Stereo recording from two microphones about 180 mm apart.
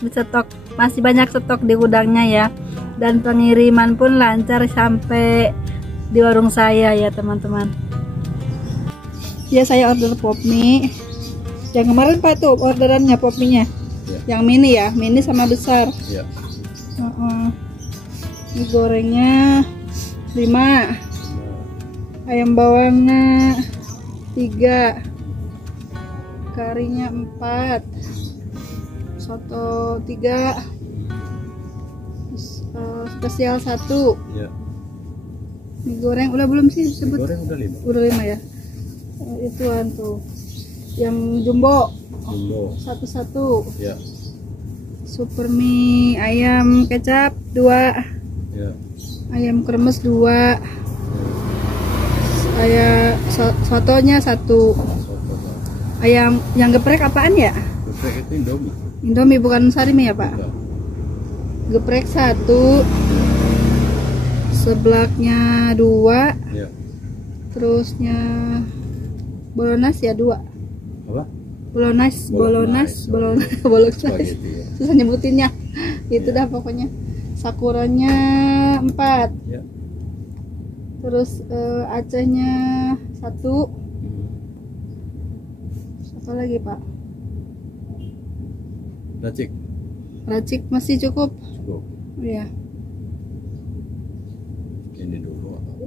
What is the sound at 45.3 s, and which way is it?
A man's voice, 50° left (ahead or behind).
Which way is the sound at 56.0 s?
50° left (ahead or behind).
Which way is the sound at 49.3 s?
50° left (ahead or behind).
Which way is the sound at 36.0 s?
45° left (ahead or behind).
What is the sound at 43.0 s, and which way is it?
A man's voice, 45° left (ahead or behind).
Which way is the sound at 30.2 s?
45° left (ahead or behind).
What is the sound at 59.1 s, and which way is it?
Speech, 50° left (ahead or behind).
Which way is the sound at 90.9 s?
45° left (ahead or behind).